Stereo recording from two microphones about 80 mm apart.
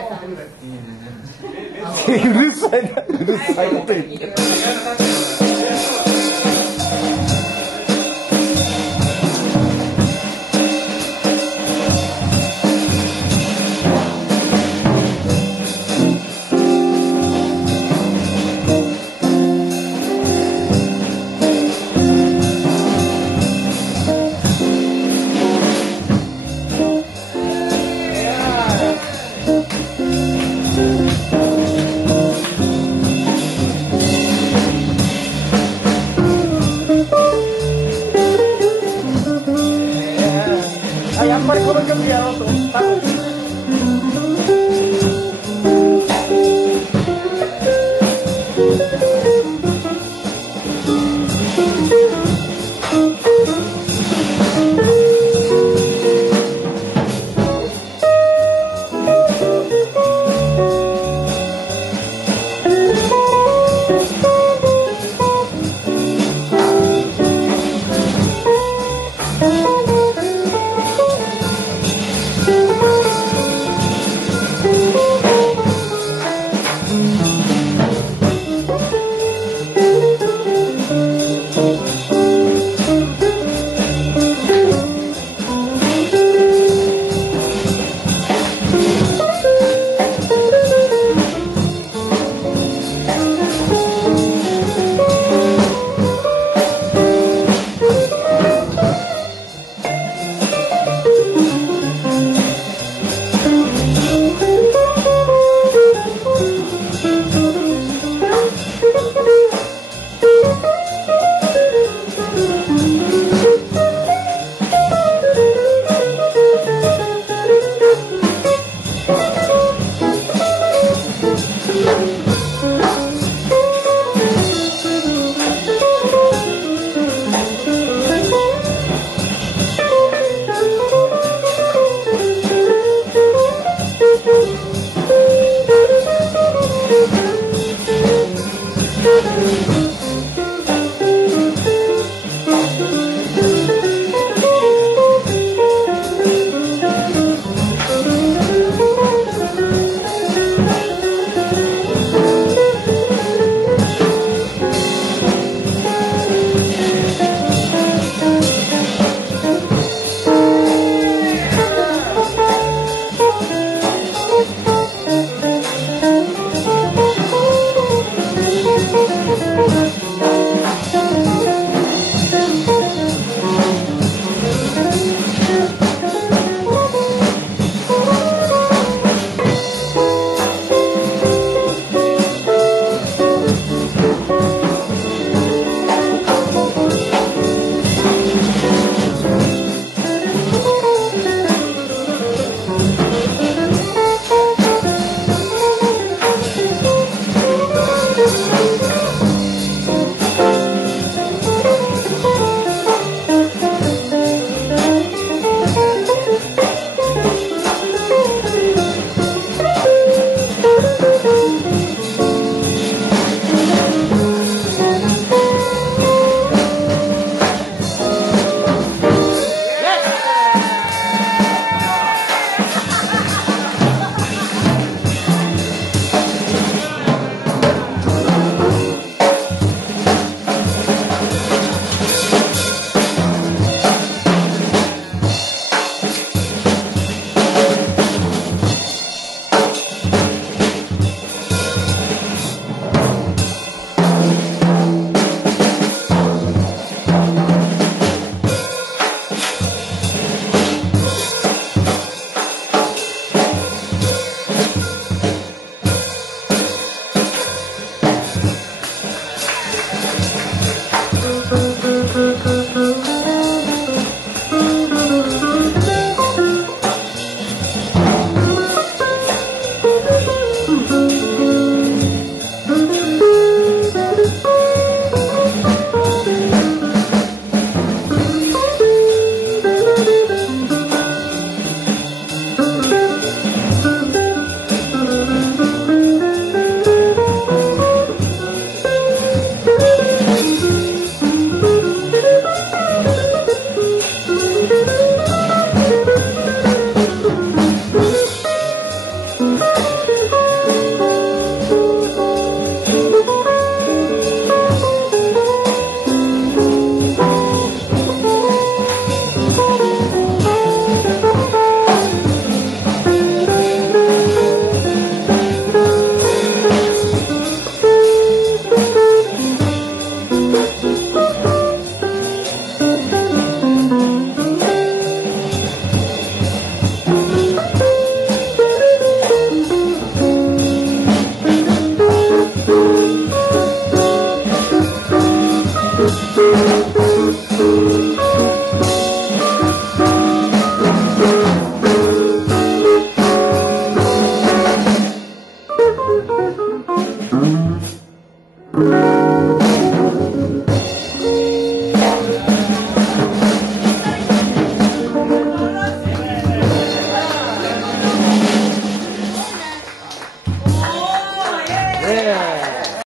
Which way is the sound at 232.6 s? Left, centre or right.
Centre.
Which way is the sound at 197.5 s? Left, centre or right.
Centre.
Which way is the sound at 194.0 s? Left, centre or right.
Centre.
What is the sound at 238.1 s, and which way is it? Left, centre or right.
Drum, centre.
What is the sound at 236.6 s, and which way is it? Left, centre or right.
Drum kit, centre.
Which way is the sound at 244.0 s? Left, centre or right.
Centre.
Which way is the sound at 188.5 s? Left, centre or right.
Centre.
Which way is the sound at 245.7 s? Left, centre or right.
Centre.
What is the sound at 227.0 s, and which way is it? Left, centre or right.
Music, centre.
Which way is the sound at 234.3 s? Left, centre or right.
Centre.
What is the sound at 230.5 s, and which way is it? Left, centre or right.
Music, right.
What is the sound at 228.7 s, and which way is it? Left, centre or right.
Drum kit, centre.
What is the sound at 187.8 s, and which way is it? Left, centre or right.
Drum kit, right.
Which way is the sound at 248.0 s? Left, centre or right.
Centre.